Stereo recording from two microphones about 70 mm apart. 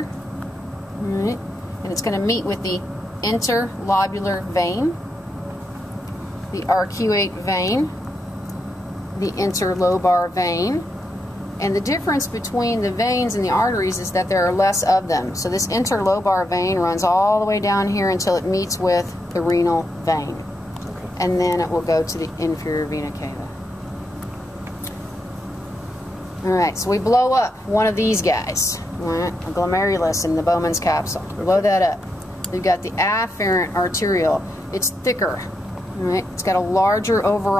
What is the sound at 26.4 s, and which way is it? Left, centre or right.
Speech, left.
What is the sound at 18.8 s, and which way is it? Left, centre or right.
Speech, left.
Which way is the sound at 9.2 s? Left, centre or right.
Left.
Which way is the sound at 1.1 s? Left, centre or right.
Left.